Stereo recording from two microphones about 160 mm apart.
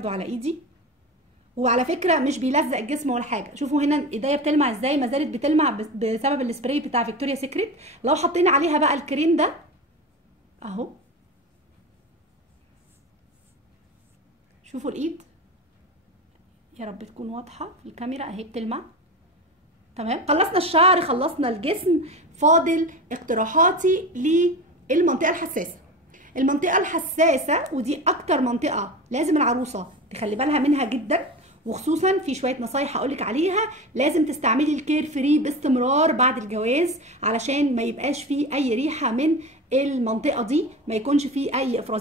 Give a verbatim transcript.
على ايدي. وعلى فكره مش بيلزق الجسم ولا حاجه. شوفوا هنا ايديا بتلمع ازاي، ما زالت بتلمع بسبب السبراي بتاع فيكتوريا سيكريت. لو حطينا عليها بقى الكريم ده اهو، شوفوا الايد، يا رب تكون واضحه في الكاميرا اهي بتلمع. تمام، خلصنا الشعر، خلصنا الجسم، فاضل اقتراحاتي للمنطقه الحساسه. المنطقه الحساسه ودي اكتر منطقه لازم العروسه تخلي بالها منها جدا، وخصوصا في شويه نصايح هقولك عليها. لازم تستعملي الكير فري باستمرار بعد الجواز علشان ما يبقاش فيه اي ريحه من المنطقه دي، ما يكونش فيه اي افراز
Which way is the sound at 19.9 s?
40° right (ahead or behind).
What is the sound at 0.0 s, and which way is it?
A woman's voice, 40° right (ahead or behind).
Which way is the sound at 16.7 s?
40° right (ahead or behind).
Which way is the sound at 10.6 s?
45° right (ahead or behind).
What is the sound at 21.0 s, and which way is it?
A woman's voice, 40° right (ahead or behind).